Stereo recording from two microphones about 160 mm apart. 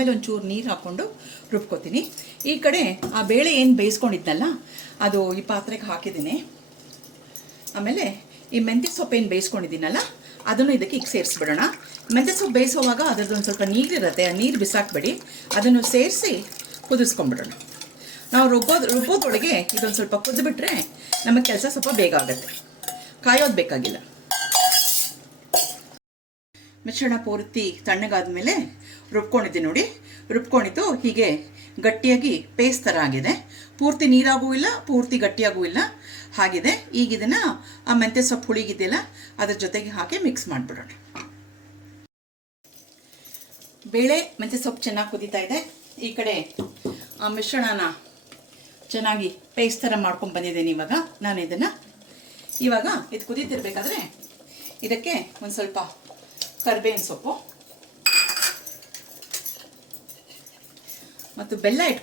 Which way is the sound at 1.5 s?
65° right (ahead or behind).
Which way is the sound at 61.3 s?
80° right.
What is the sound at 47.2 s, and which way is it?
Speech, 90° right.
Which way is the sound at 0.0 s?
60° right (ahead or behind).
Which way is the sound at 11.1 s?
80° right.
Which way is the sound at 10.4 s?
90° right.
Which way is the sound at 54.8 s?
75° right (ahead or behind).